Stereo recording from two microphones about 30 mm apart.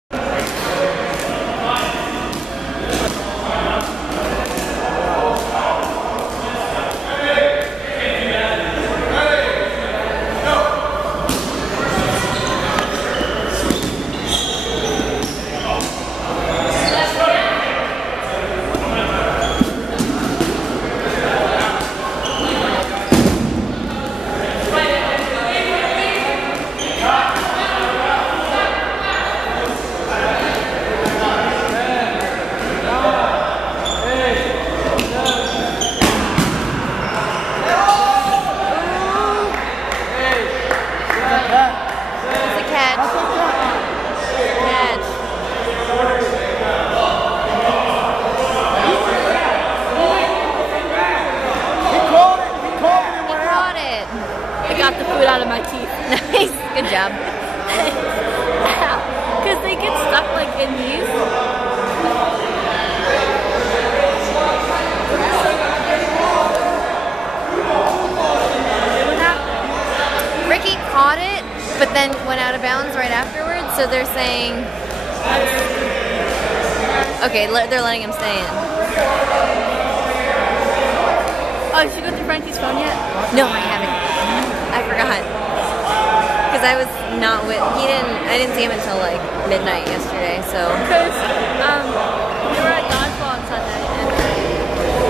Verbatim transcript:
Got the food out of my teeth. Nice, good job. Because they get stuck like in these. Ricky caught it, but then went out of bounds right afterwards. So they're saying, okay, they're letting him stay in. Oh, did you go through Frankie's phone yet? No, I haven't. I forgot, because I was not with, he didn't, I didn't see him until like midnight yesterday, so. Because um, we were at dodgeball on Sunday, and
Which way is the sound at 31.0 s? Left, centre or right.
Centre.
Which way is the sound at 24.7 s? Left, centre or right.
Centre.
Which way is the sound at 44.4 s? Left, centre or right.
Centre.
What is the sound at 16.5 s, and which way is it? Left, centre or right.
Basketball bounce, centre.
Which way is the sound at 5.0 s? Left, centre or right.
Centre.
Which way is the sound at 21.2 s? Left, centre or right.
Centre.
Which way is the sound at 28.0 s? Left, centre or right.
Centre.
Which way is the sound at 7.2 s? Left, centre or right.
Centre.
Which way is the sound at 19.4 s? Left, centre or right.
Centre.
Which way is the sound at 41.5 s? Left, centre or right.
Right.